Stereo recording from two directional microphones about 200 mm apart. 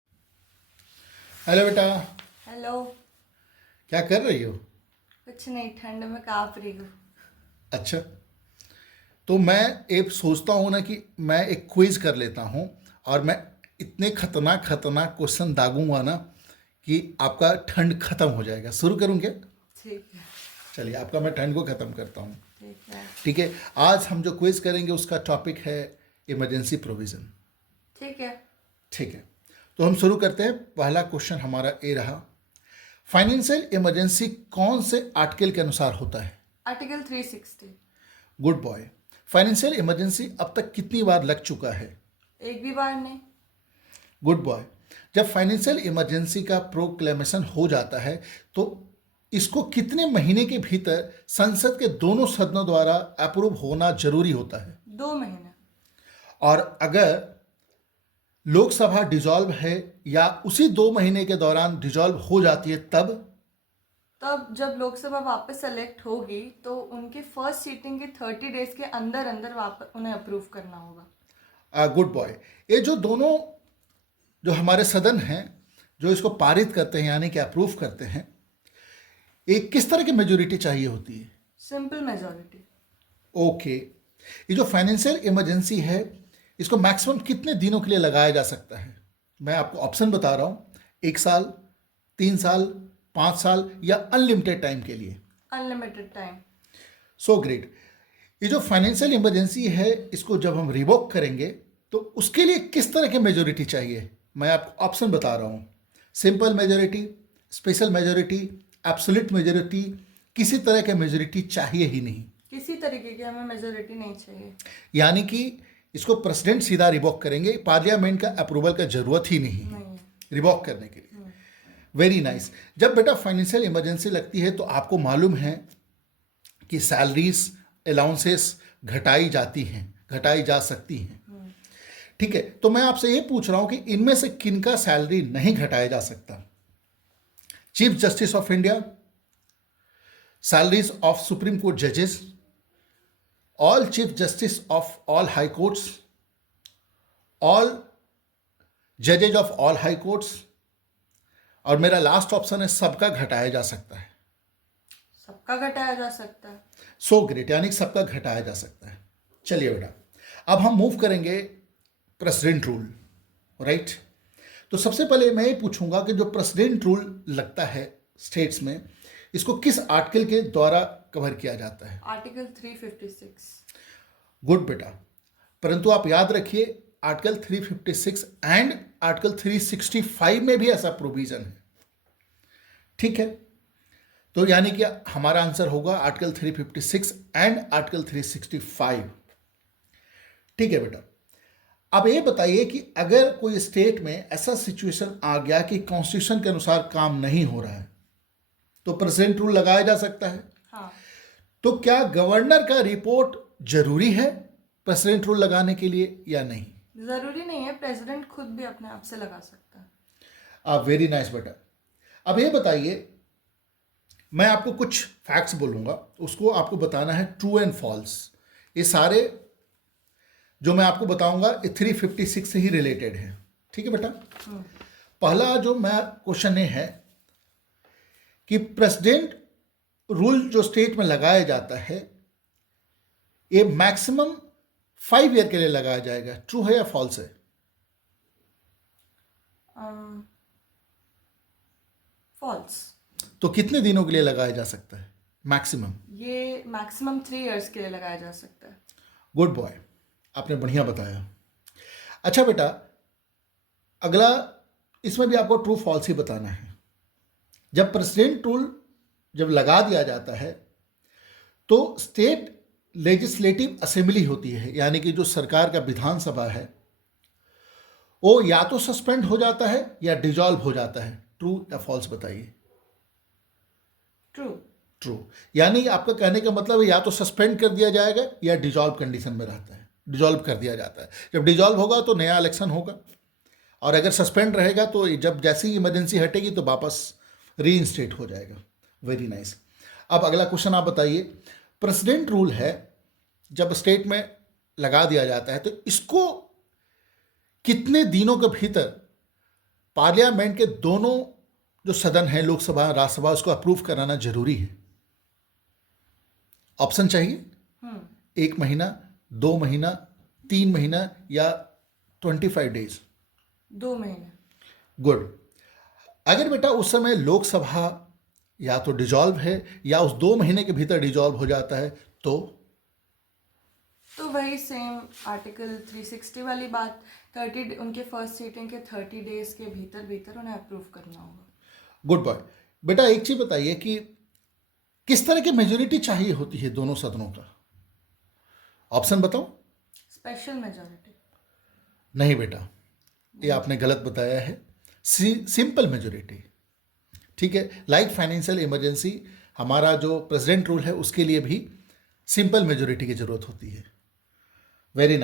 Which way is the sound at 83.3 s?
45° right (ahead or behind).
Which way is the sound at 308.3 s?
40° right (ahead or behind).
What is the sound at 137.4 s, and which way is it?
Speech, 45° right (ahead or behind).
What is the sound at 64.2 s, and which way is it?
A woman's voice, 15° left (ahead or behind).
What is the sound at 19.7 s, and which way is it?
Speech, 15° left (ahead or behind).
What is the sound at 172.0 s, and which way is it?
A woman's voice, 10° left (ahead or behind).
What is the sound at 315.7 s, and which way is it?
Speech, 40° right (ahead or behind).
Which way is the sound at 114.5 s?
40° right (ahead or behind).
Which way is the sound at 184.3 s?
45° right (ahead or behind).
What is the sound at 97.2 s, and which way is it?
Speech, 40° right (ahead or behind).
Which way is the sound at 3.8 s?
45° right (ahead or behind).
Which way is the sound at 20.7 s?
40° right (ahead or behind).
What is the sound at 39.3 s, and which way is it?
Speech, 40° right (ahead or behind).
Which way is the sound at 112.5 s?
10° left (ahead or behind).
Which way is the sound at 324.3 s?
15° left (ahead or behind).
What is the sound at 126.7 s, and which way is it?
Speech, 45° right (ahead or behind).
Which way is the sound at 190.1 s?
45° right (ahead or behind).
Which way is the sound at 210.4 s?
35° right (ahead or behind).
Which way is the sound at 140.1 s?
45° right (ahead or behind).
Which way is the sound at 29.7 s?
45° right (ahead or behind).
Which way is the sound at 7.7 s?
45° right (ahead or behind).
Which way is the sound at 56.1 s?
45° right (ahead or behind).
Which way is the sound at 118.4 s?
40° right (ahead or behind).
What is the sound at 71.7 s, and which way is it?
Speech, 45° right (ahead or behind).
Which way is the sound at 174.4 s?
40° right (ahead or behind).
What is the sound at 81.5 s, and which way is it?
Speech, 15° left (ahead or behind).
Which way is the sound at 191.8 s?
40° right (ahead or behind).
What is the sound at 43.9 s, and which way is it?
Speech, 35° right (ahead or behind).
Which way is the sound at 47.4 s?
40° right (ahead or behind).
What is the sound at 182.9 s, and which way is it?
Speech, 40° right (ahead or behind).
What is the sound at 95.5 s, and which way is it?
A woman's voice, 15° left (ahead or behind).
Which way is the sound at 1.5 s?
45° right (ahead or behind).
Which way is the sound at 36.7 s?
15° left (ahead or behind).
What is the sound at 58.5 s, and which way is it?
Speech, 40° right (ahead or behind).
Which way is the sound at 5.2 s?
15° left (ahead or behind).